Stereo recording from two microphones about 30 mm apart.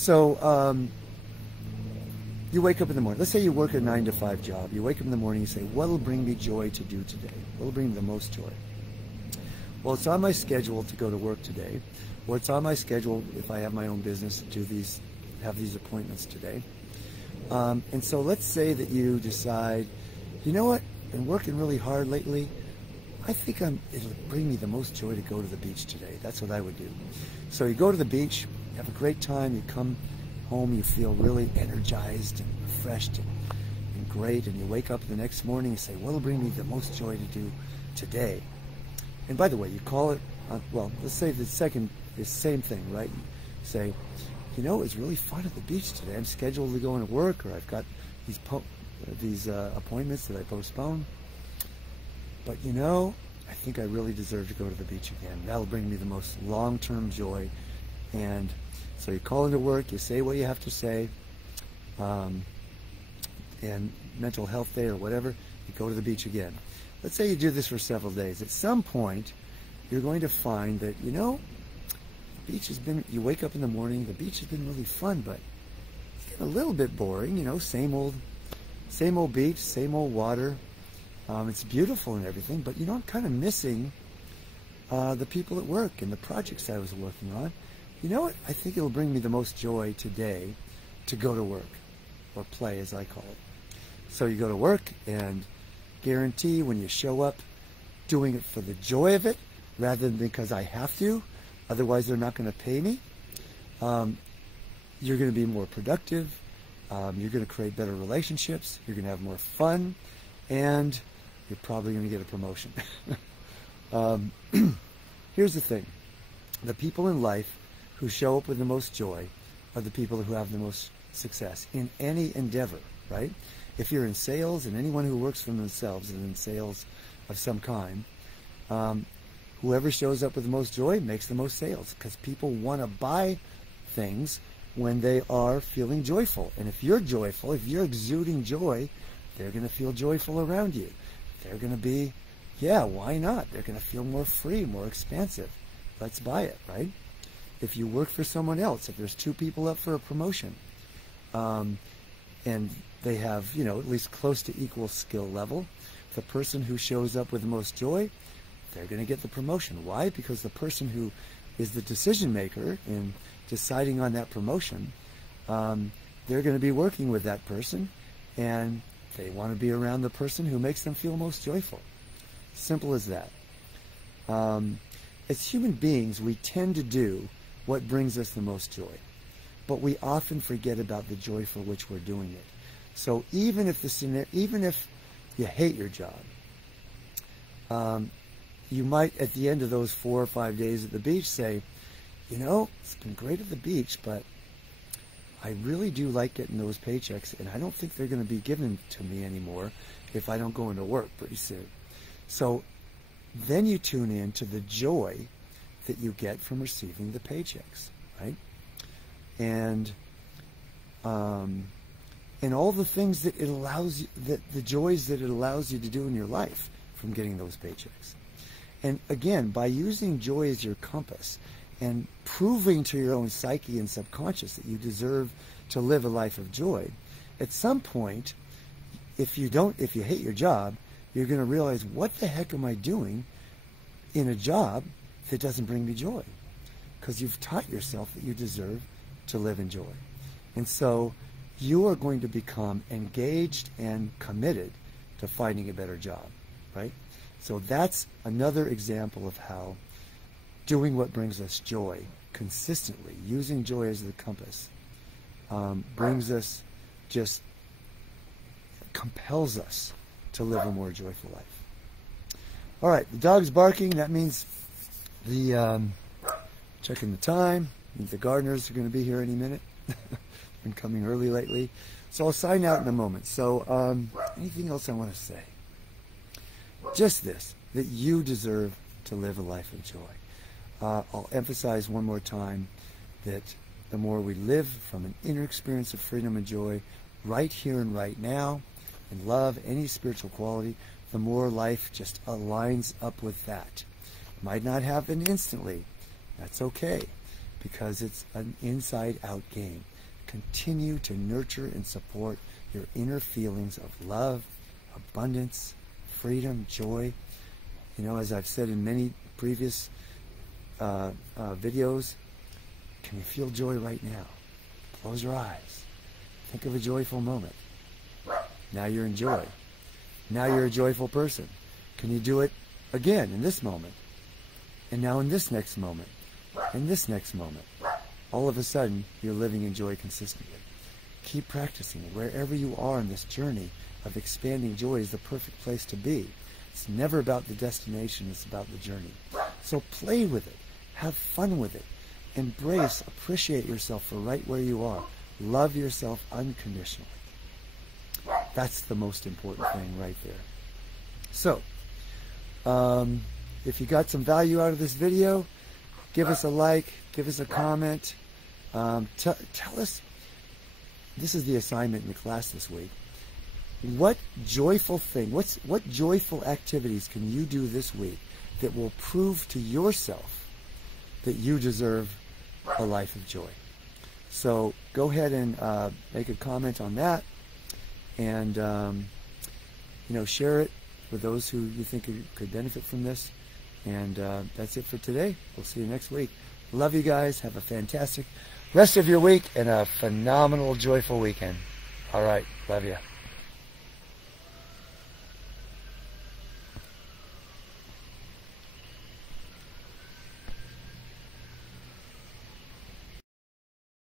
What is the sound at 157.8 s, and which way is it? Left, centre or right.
Speech, centre.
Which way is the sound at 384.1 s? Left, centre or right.
Centre.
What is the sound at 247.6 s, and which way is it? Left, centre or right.
Speech, centre.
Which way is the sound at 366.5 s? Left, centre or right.
Centre.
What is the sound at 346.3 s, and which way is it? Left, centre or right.
Speech, right.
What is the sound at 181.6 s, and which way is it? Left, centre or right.
Speech, right.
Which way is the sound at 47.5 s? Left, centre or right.
Centre.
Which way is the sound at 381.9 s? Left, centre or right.
Centre.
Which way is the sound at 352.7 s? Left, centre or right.
Centre.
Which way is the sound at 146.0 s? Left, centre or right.
Centre.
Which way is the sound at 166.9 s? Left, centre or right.
Centre.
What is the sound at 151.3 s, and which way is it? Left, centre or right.
Speech, centre.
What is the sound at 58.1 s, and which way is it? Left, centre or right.
Speech, centre.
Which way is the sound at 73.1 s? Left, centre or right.
Centre.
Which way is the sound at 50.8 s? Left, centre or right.
Right.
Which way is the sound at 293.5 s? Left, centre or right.
Right.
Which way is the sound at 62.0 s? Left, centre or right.
Centre.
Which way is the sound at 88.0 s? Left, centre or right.
Centre.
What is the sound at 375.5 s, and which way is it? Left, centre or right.
Speech, centre.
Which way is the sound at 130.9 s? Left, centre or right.
Right.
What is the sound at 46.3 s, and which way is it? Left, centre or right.
Speech, centre.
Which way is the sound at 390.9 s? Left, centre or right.
Centre.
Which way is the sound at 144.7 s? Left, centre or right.
Right.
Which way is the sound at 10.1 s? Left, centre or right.
Centre.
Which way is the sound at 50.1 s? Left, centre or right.
Centre.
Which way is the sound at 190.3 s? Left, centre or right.
Centre.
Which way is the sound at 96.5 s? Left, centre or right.
Centre.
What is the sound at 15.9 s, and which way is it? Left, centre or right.
Speech, centre.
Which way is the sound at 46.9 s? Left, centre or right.
Right.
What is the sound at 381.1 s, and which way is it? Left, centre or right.
Speech, right.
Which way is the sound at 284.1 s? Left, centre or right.
Right.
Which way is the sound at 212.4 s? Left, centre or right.
Centre.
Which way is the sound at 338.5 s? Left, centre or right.
Centre.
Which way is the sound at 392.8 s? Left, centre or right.
Right.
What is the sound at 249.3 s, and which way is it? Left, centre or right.
Speech, centre.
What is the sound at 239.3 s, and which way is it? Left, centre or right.
A man's voice, centre.